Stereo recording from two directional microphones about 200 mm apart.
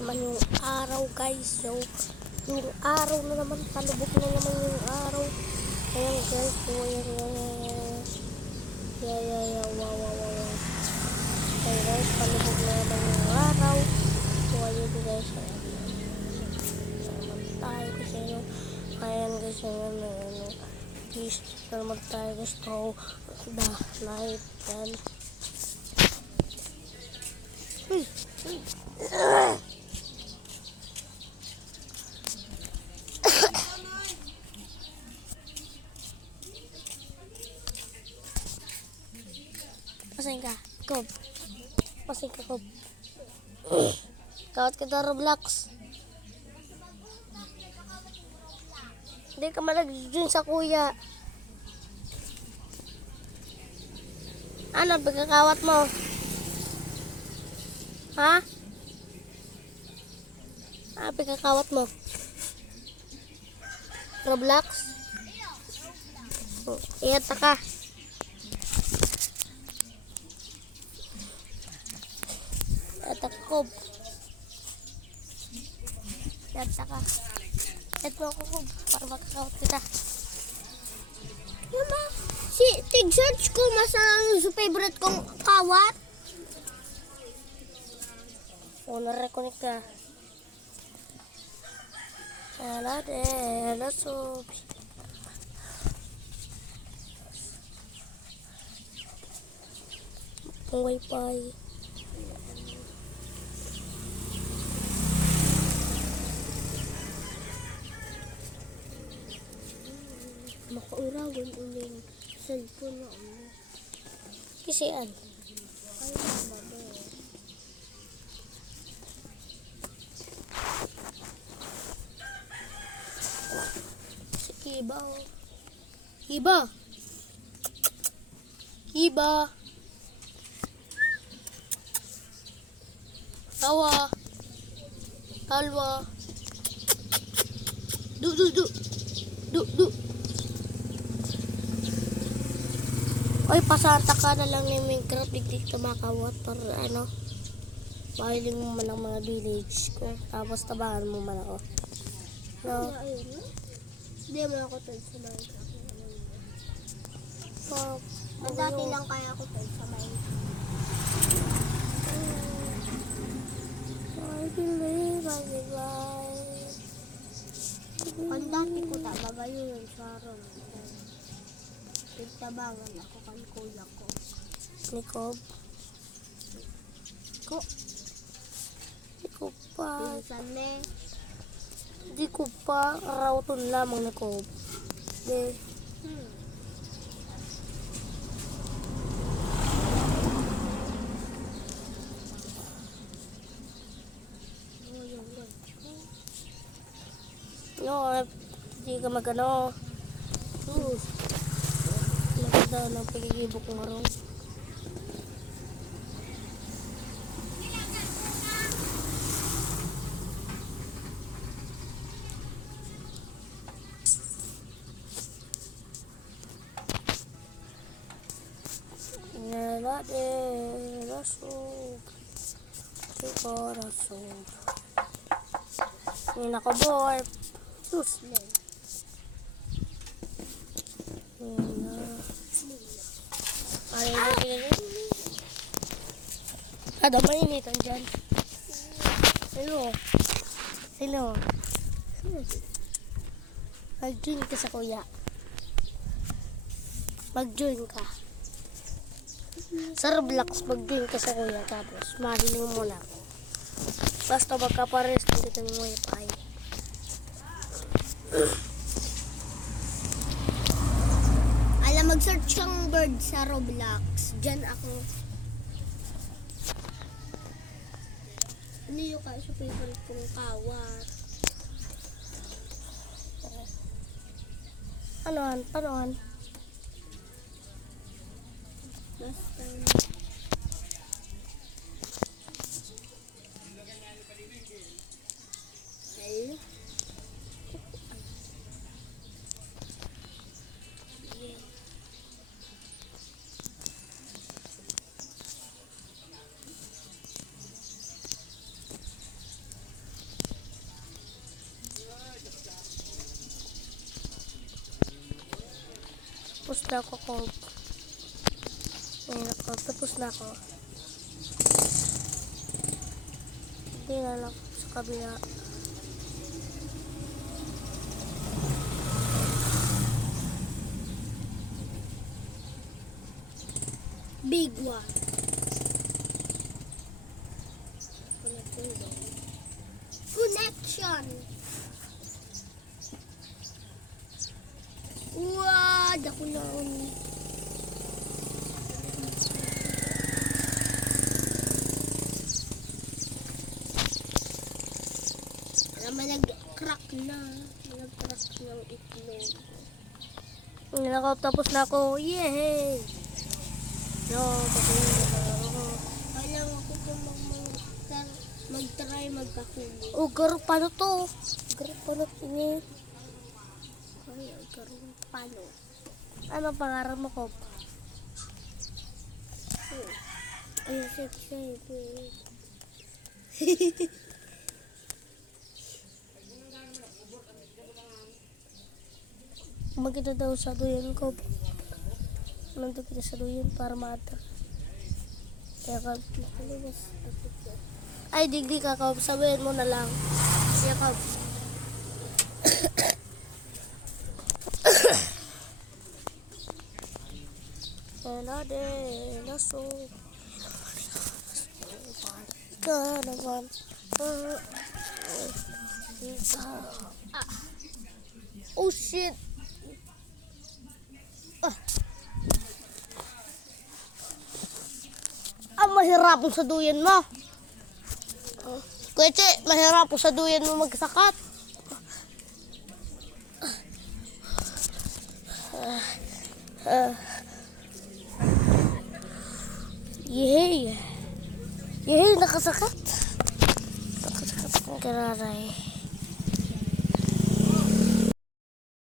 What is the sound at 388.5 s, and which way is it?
Speech, 10° right (ahead or behind).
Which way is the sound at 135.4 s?
20° right (ahead or behind).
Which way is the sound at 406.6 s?
15° right (ahead or behind).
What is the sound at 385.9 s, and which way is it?
Speech, 15° left (ahead or behind).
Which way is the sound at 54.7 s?
20° right (ahead or behind).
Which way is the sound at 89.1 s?
15° right (ahead or behind).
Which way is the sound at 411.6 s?
40° right (ahead or behind).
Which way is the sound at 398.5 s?
5° left (ahead or behind).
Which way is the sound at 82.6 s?
30° right (ahead or behind).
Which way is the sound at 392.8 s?
45° right (ahead or behind).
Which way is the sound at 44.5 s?
20° right (ahead or behind).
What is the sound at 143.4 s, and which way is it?
Speech, 10° right (ahead or behind).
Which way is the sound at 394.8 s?
15° right (ahead or behind).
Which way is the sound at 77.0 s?
20° left (ahead or behind).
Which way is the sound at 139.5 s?
20° right (ahead or behind).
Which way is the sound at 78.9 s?
25° right (ahead or behind).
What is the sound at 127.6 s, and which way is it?
Rodents, 35° right (ahead or behind).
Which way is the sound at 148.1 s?
25° right (ahead or behind).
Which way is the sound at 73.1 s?
25° right (ahead or behind).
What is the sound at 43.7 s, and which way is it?
Dog, 25° right (ahead or behind).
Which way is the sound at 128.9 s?
30° right (ahead or behind).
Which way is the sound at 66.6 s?
10° right (ahead or behind).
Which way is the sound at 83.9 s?
Centre (ahead or behind).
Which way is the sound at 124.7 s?
40° right (ahead or behind).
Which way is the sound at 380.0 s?
25° left (ahead or behind).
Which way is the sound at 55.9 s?
35° right (ahead or behind).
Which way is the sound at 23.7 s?
5° right (ahead or behind).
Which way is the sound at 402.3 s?
10° left (ahead or behind).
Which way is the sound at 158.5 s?
20° right (ahead or behind).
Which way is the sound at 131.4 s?
25° right (ahead or behind).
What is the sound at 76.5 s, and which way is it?
Speech, 15° right (ahead or behind).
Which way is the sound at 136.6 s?
20° right (ahead or behind).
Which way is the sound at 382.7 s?
15° left (ahead or behind).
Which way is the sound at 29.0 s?
15° right (ahead or behind).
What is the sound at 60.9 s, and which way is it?
Speech, 20° right (ahead or behind).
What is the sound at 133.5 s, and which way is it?
A woman's voice, 25° right (ahead or behind).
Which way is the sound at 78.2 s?
5° left (ahead or behind).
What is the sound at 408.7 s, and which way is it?
A child's voice, 40° right (ahead or behind).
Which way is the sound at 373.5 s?
35° left (ahead or behind).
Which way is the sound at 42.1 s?
15° right (ahead or behind).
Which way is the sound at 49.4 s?
5° right (ahead or behind).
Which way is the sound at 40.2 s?
15° right (ahead or behind).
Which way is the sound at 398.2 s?
10° right (ahead or behind).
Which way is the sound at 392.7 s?
50° right (ahead or behind).